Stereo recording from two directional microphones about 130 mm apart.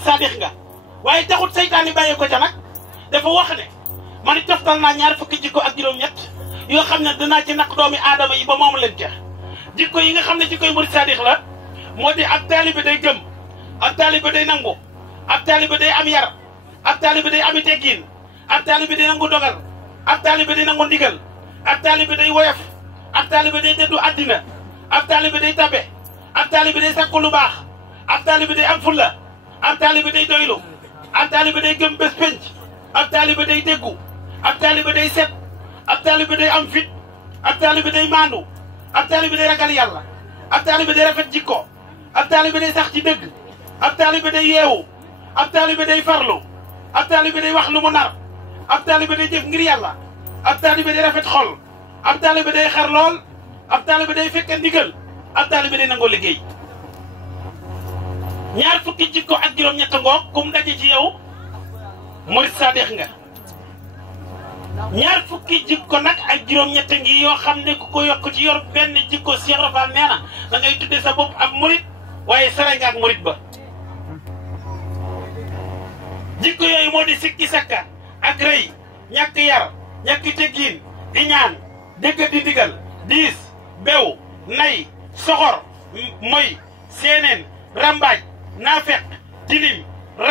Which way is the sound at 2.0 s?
10° right (ahead or behind).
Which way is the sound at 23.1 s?
15° right (ahead or behind).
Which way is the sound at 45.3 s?
20° right (ahead or behind).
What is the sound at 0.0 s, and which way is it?
Music, 5° right (ahead or behind).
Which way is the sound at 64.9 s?
20° right (ahead or behind).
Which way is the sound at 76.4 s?
20° right (ahead or behind).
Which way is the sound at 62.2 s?
15° right (ahead or behind).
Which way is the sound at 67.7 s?
20° right (ahead or behind).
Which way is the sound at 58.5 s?
15° right (ahead or behind).